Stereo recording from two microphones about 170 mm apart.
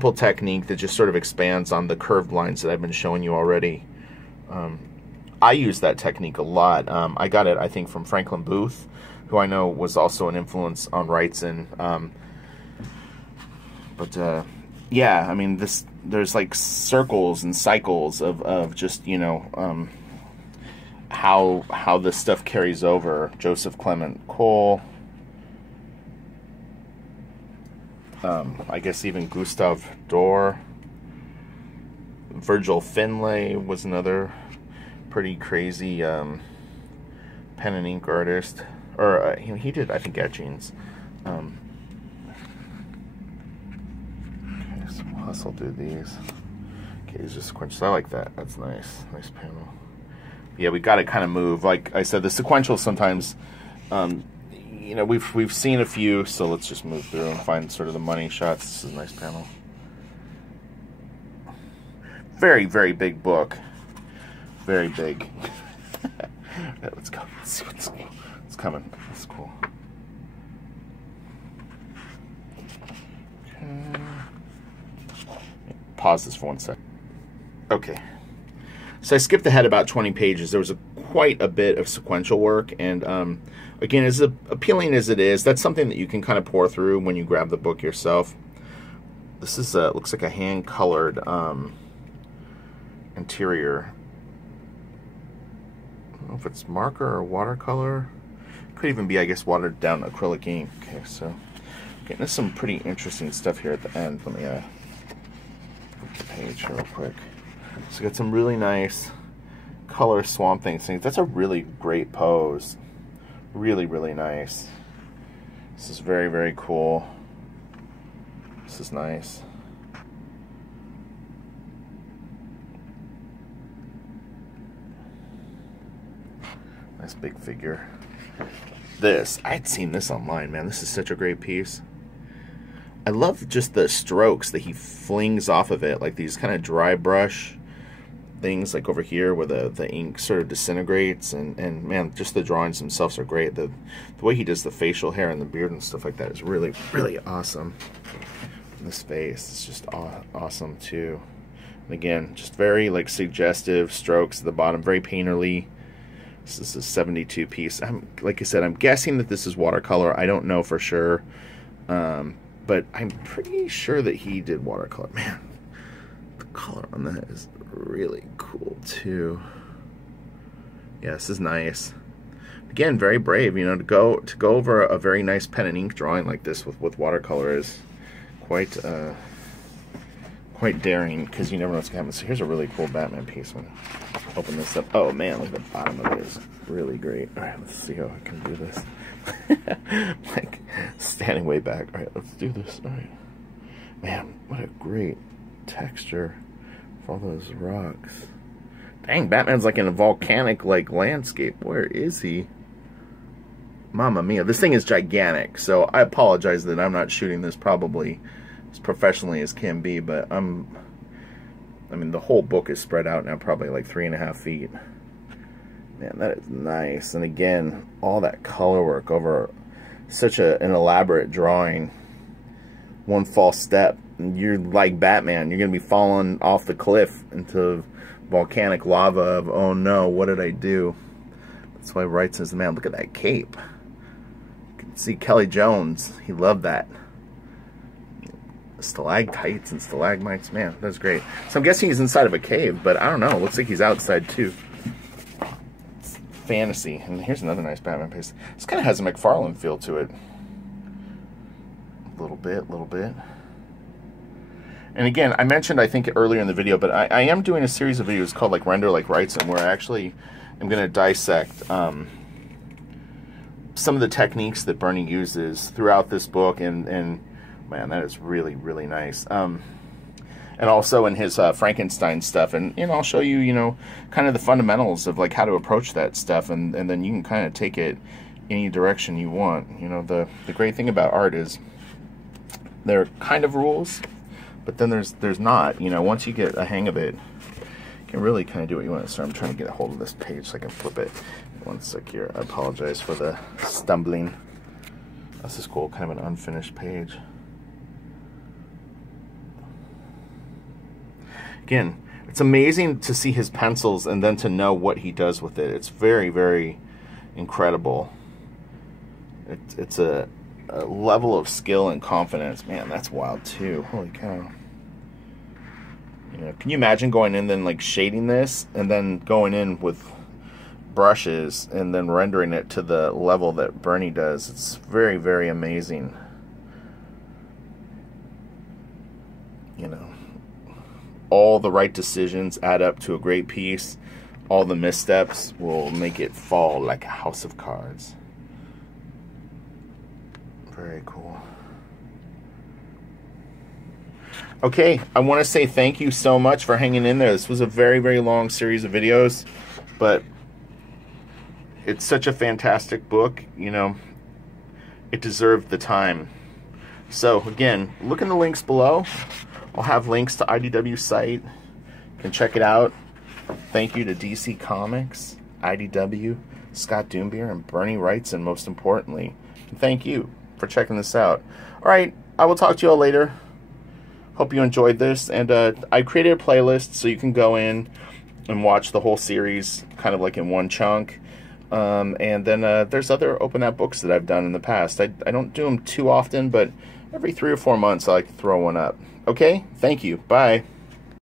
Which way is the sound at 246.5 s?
Centre (ahead or behind).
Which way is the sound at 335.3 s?
25° right (ahead or behind).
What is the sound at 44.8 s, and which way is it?
Speech, centre (ahead or behind).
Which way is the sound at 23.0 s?
5° left (ahead or behind).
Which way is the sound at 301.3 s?
5° left (ahead or behind).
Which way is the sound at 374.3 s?
Centre (ahead or behind).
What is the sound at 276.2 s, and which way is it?
Speech, centre (ahead or behind).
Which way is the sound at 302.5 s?
Centre (ahead or behind).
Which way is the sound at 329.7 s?
Centre (ahead or behind).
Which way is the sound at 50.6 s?
10° left (ahead or behind).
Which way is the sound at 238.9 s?
15° right (ahead or behind).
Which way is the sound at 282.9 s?
Centre (ahead or behind).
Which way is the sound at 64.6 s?
Centre (ahead or behind).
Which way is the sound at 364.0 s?
Centre (ahead or behind).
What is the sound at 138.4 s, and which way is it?
Speech, centre (ahead or behind).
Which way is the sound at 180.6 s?
5° left (ahead or behind).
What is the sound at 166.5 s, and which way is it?
Speech, centre (ahead or behind).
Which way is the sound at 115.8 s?
Centre (ahead or behind).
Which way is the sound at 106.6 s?
15° right (ahead or behind).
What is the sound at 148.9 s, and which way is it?
Speech, centre (ahead or behind).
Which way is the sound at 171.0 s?
Centre (ahead or behind).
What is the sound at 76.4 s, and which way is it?
Speech, centre (ahead or behind).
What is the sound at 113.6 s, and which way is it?
Speech, 10° left (ahead or behind).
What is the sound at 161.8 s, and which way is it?
Speech, centre (ahead or behind).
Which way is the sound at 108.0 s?
5° left (ahead or behind).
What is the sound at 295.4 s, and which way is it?
Speech, centre (ahead or behind).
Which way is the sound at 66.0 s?
5° right (ahead or behind).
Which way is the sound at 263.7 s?
Centre (ahead or behind).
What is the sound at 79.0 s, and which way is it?
Speech, centre (ahead or behind).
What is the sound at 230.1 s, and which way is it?
Speech, 15° right (ahead or behind).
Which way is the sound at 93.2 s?
5° left (ahead or behind).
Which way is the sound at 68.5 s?
5° right (ahead or behind).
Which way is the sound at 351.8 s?
Centre (ahead or behind).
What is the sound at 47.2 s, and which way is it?
Speech, 5° left (ahead or behind).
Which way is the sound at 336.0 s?
5° right (ahead or behind).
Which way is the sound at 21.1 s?
Centre (ahead or behind).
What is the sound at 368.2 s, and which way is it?
Speech, centre (ahead or behind).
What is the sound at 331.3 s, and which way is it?
Speech, centre (ahead or behind).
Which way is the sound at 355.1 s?
5° left (ahead or behind).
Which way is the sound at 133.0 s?
Centre (ahead or behind).